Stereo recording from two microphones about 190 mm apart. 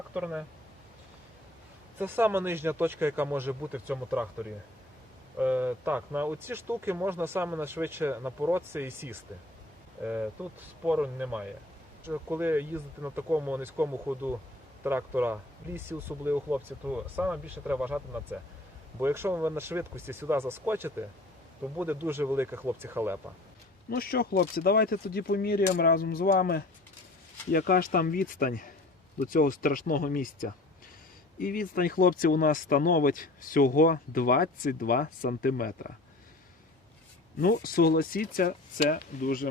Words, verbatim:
тракторне. Це сама нижня точка, яка може бути в цьому тракторі. Е, так, на оці штуки можна саме найшвидше напоротися і сісти. Е, тут спору немає. Коли їздити на такому низькому ходу трактора в лісі, особливо хлопці, то саме більше треба вважати на це. Бо якщо ви на швидкості сюди заскочите, то буде дуже велика, хлопці, халепа. Ну що, хлопці, давайте тоді поміряємо разом з вами, яка ж там відстань до цього страшного місця. І відстань, хлопці, у нас становить всього двадцять два сантиметри. Ну, согласіться, це дуже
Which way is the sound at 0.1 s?
5° right (ahead or behind).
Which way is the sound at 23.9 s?
50° left (ahead or behind).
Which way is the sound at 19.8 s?
10° right (ahead or behind).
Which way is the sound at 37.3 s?
50° left (ahead or behind).